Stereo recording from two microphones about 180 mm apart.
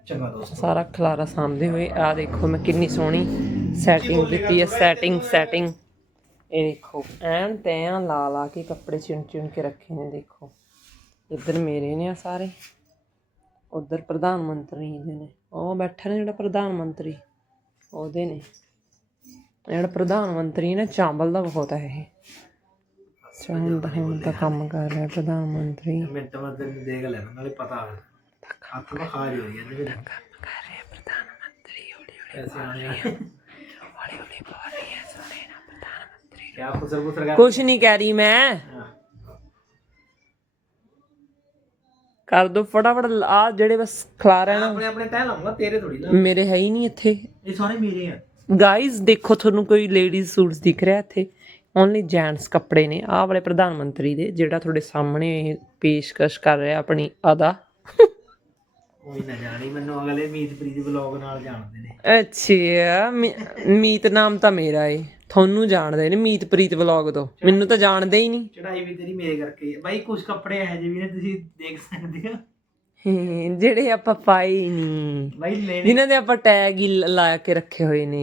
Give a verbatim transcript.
ਚੰਗਾ ਦੋਸਤੋ ਸਾਰਾ ਖਲਾਰਾ ਸਾਂਭਦੇ ਹੋਏ ਆ ਦੇਖੋ ਮੈਂ ਕਿੰਨੀ ਸੋਹਣੀ ਸੈਟਿੰਗ ਕੀਤੀ ਹੈ ਸੈਟਿੰਗ ਸੈਟਿੰਗ ਇਹ ਦੇਖੋ ਐਨ ਤੈਆਂ ਲਾ ਲਾ ਕੇ ਕੱਪੜੇ ਚੁਣ ਚੁਣ ਕੇ ਰੱਖੇ ਨੇ ਦੇਖੋ ਇੱਧਰ ਮੇਰੇ ਨੇ ਆ ਸਾਰੇ ਉੱਧਰ ਪ੍ਰਧਾਨ ਮੰਤਰੀ ਦੇ ਨੇ ਉਹ ਬੈਠਾ ਨੇ ਜਿਹੜਾ ਪ੍ਰਧਾਨ ਮੰਤਰੀ ਉਹਦੇ ਨੇ ਜਿਹੜਾ ਪ੍ਰਧਾਨ ਮੰਤਰੀ ਨੇ ਚਾਵਲ ਦਾ ਬਹੁਤ ਹੈ ਇਹ ਹੁਣ ਤਾਂ ਹੁਣ ਤਾਂ ਕੰਮ ਕਰ ਰਿਹਾ ਪ੍ਰਧਾਨ ਮੰਤਰੀ ਮਿੰਟ ਬਾਅਦ ਦੇਖ ਲੈਣਾ ਨਾਲੇ ਪਤਾ ਹੱਥ ਨਾਲ ਖਾ ਜੋ ਜਾਂਦੇ ਕੰਮ ਕਰ ਰਿਹਾ ਪ੍ਰਧਾਨ ਮੰਤਰੀ ਹੌਲੀ ਹੌਲੀ ਹੌਲੀ ਹੌਲੀ ਬੋਲ ਰਹੀ ਹੈ ਸੋਨੇ ਨਾ ਪ੍ਰਧਾਨ ਮੰਤਰੀ ਕਿਆ ਖੁਸਰ ਖੁਸਰ ਕਰ ਕੁਛ ਨਹੀਂ ਕਹਿ ਰਹੀ ਮੈਂ ਕਰ ਦੋ ਫਟਾਫਟ ਆ ਜਿਹੜੇ ਬਸ ਖਲਾਰਾ ਨਾ ਆਪਣੇ ਆਪਣੇ ਤੈਅ ਲਾਉਂਗਾ ਤੇਰੇ ਥੋੜੀ ਨਾ ਮੇਰੇ ਹੈ ਹੀ ਨਹੀਂ ਇੱਥੇ ਇਹ ਸਾਰੇ ਮੇਰੇ ਆ ਗਾਇਜ਼ ਦੇਖੋ ਤੁਹਾਨੂੰ ਕੋਈ ਲੇਡੀਜ਼ ਸੂਟਸ ਦਿਖ ਰਿਹਾ ਇੱਥੇ ਓਨਲੀ ਜੈਂਟਸ ਕੱਪੜੇ ਨੇ ਆਹ ਵਾਲੇ ਪ੍ਰਧਾਨ ਮੰਤਰੀ ਦੇ ਜਿਹੜਾ ਤੁਹਾਡੇ ਸਾਹਮਣੇ ਪੇਸ਼ਕਸ਼ ਕਰ ਰਿਹਾ ਆਪਣੀ ਅਦਾ ਕੋਈ ਨਾ ਜਾਣੀ ਮੈਨੂੰ ਅਗਲੇ ਮੀਤਪ੍ਰੀਤ ਵਲੌਗ ਨਾਲ ਜਾਣਦੇ ਨੇ ਅੱਛਾ ਮੀਤ ਨਾਮ ਤਾਂ ਮੇਰਾ ਏ ਤੁਹਾਨੂੰ ਜਾਣਦੇ ਨੇ ਮੀਤਪ੍ਰੀਤ ਵਲੌਗ ਤੋਂ ਮੈਨੂੰ ਤਾਂ ਜਾਣਦੇ ਹੀ ਨਹੀਂ ਚੜਾਈ ਵੀ ਤੇਰੀ ਮੇਰੇ ਕਰਕੇ ਬਾਈ ਕੁਝ ਕੱਪੜੇ ਇਹੋ ਜਿਹੇ ਵੀ ਨੇ ਤੁਸੀਂ ਦੇਖ ਸਕਦੇ ਆ ਜਿਹੜੇ ਆਪਾਂ ਪਾਏ ਨਹੀਂ ਬਾਈ ਜਿਨ੍ਹਾਂ ਦੇ ਆਪਾਂ ਟੈਗ ਹੀ ਲਾ ਕੇ ਰੱਖੇ ਹੋਏ ਨੇ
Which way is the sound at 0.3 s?
5° right (ahead or behind).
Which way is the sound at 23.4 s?
10° right (ahead or behind).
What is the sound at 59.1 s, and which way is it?
Speech, centre (ahead or behind).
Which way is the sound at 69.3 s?
5° right (ahead or behind).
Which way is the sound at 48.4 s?
15° right (ahead or behind).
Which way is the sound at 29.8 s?
15° left (ahead or behind).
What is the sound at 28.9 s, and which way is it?
Speech, centre (ahead or behind).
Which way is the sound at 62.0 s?
15° right (ahead or behind).